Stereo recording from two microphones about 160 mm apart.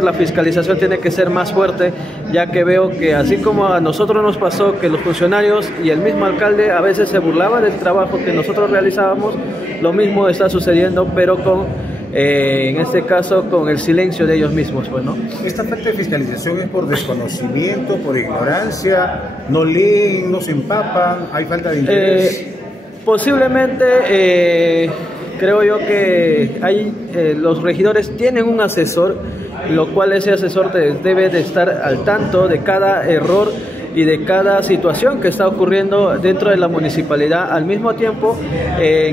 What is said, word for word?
La fiscalización tiene que ser más fuerte, ya que veo que así como a nosotros nos pasó que los funcionarios y el mismo alcalde a veces se burlaban del trabajo que nosotros realizábamos, lo mismo está sucediendo, pero con, eh, en este caso, con el silencio de ellos mismos, pues, ¿no? ¿Esta falta de fiscalización es por desconocimiento, por ignorancia? ¿No leen, no se empapan? ¿Hay falta de interés? Eh, posiblemente... Eh, Creo yo que hay, eh, los regidores tienen un asesor, lo cual ese asesor debe de estar al tanto de cada error y de cada situación que está ocurriendo dentro de la municipalidad. Al mismo tiempo, eh,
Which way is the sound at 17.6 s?
20° left (ahead or behind).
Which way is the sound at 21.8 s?
5° left (ahead or behind).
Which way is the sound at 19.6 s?
20° left (ahead or behind).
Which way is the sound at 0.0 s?
Centre (ahead or behind).